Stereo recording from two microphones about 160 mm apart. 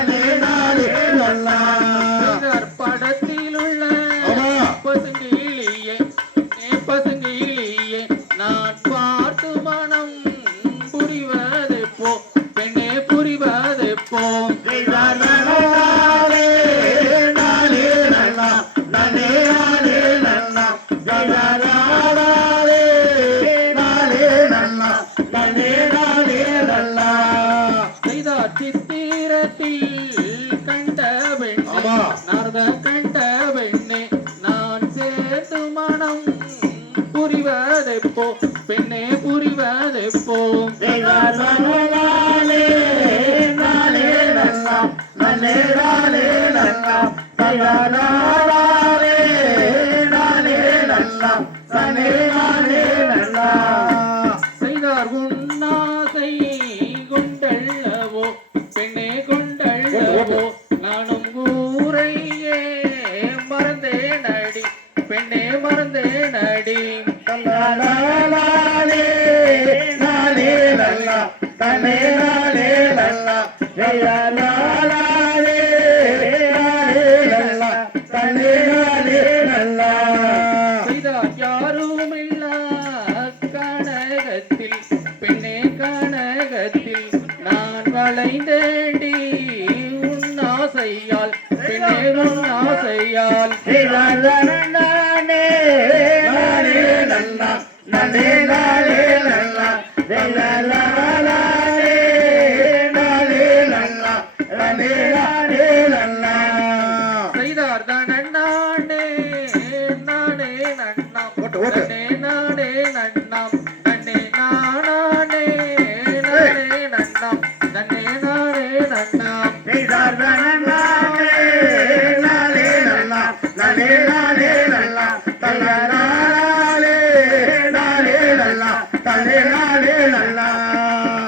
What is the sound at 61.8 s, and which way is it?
Music, 20° right (ahead or behind).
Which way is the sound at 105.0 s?
25° right (ahead or behind).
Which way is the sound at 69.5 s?
25° right (ahead or behind).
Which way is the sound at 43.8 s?
30° right (ahead or behind).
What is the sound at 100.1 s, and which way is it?
Music, 25° right (ahead or behind).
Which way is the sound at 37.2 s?
30° right (ahead or behind).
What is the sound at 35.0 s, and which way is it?
Music, 30° right (ahead or behind).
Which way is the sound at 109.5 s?
20° right (ahead or behind).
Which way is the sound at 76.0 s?
25° right (ahead or behind).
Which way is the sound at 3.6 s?
30° right (ahead or behind).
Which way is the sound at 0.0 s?
30° right (ahead or behind).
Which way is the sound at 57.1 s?
45° right (ahead or behind).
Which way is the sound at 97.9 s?
20° right (ahead or behind).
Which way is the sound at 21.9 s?
35° right (ahead or behind).